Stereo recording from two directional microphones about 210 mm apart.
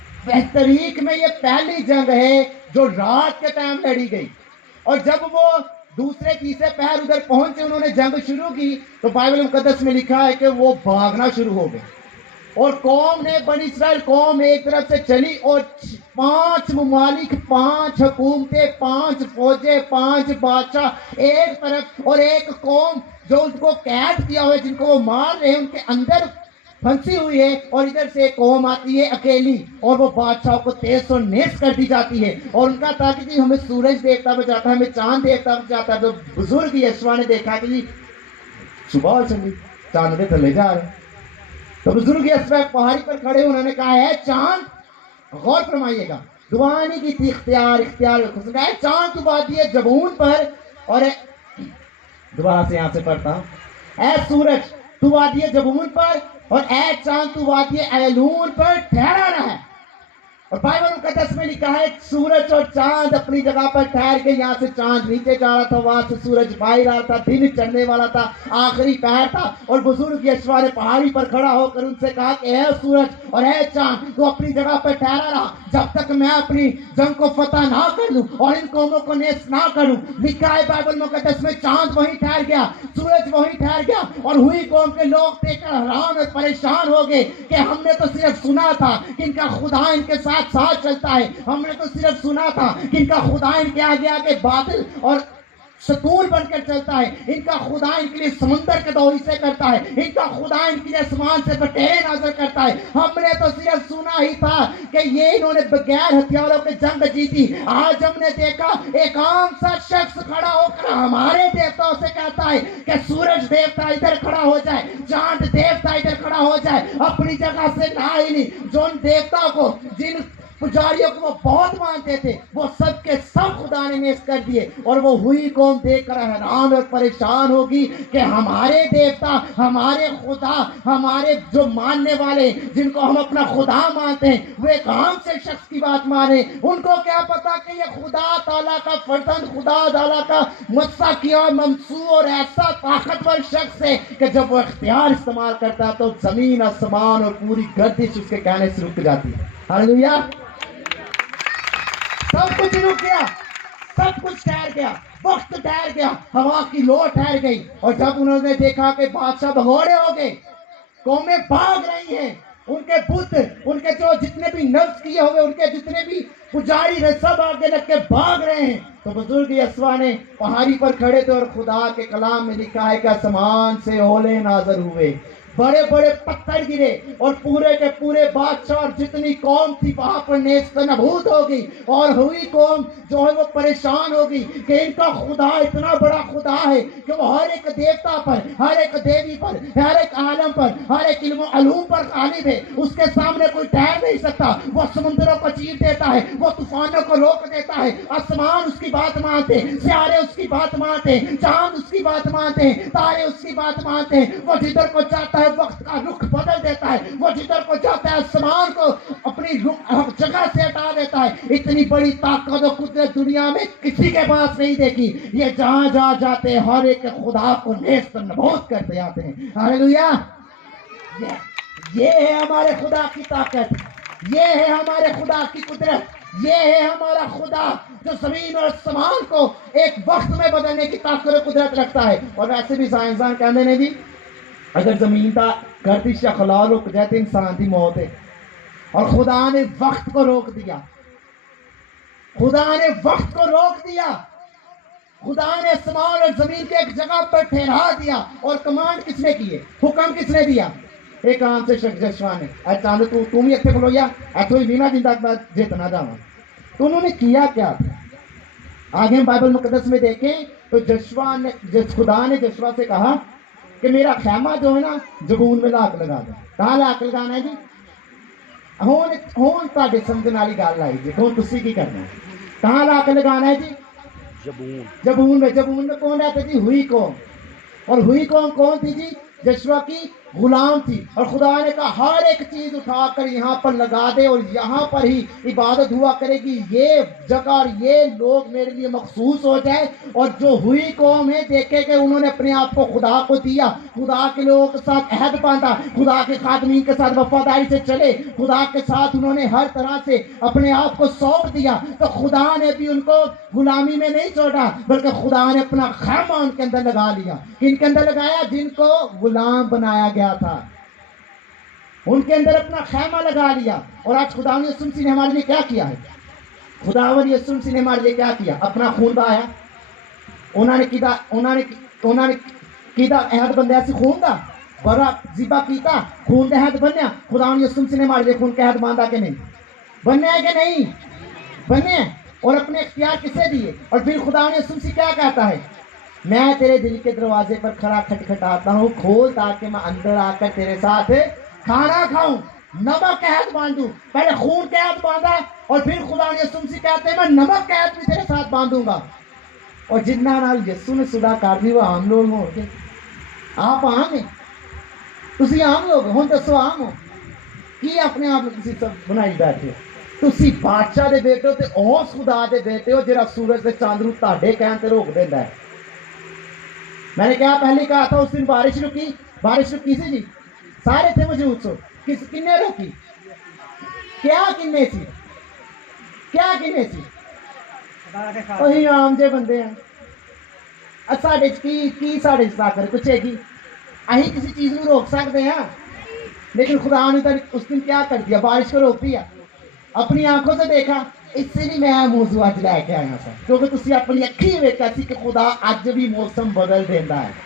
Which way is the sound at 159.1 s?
35° left (ahead or behind).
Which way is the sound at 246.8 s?
20° left (ahead or behind).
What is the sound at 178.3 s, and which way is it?
A man's voice, 35° left (ahead or behind).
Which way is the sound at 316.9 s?
40° left (ahead or behind).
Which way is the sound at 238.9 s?
40° left (ahead or behind).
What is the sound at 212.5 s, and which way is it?
A man's voice, 35° left (ahead or behind).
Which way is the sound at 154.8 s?
35° left (ahead or behind).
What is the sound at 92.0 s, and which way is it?
Speech, 40° left (ahead or behind).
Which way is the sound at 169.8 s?
40° left (ahead or behind).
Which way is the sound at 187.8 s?
35° left (ahead or behind).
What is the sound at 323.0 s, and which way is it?
A man's voice, 35° left (ahead or behind).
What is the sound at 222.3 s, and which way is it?
A man's voice, 35° left (ahead or behind).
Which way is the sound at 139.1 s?
35° left (ahead or behind).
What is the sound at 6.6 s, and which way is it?
A man's voice, 35° left (ahead or behind).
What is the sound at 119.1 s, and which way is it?
A man's voice, 40° left (ahead or behind).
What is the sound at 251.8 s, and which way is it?
Speech, 35° left (ahead or behind).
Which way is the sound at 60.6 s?
40° left (ahead or behind).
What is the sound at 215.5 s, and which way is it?
A man's voice, 35° left (ahead or behind).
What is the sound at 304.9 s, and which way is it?
Speech, 15° left (ahead or behind).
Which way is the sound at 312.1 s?
35° left (ahead or behind).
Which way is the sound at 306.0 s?
40° left (ahead or behind).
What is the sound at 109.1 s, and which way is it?
A man's voice, 40° left (ahead or behind).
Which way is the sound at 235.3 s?
40° left (ahead or behind).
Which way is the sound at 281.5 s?
35° left (ahead or behind).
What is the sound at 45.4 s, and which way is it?
Speech, 40° left (ahead or behind).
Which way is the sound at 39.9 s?
35° left (ahead or behind).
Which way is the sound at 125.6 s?
35° left (ahead or behind).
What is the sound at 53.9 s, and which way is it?
Speech, 40° left (ahead or behind).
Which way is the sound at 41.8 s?
35° left (ahead or behind).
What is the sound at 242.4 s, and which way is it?
Speech, 35° left (ahead or behind).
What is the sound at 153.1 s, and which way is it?
Speech, 55° left (ahead or behind).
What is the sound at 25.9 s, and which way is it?
Speech, 35° left (ahead or behind).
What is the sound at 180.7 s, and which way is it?
A man's voice, 35° left (ahead or behind).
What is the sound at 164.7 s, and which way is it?
A man's voice, 40° left (ahead or behind).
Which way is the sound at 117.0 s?
40° left (ahead or behind).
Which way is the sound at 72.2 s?
40° left (ahead or behind).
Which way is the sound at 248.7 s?
35° left (ahead or behind).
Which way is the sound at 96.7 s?
35° left (ahead or behind).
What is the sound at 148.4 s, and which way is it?
A man's voice, 35° left (ahead or behind).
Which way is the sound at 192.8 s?
35° left (ahead or behind).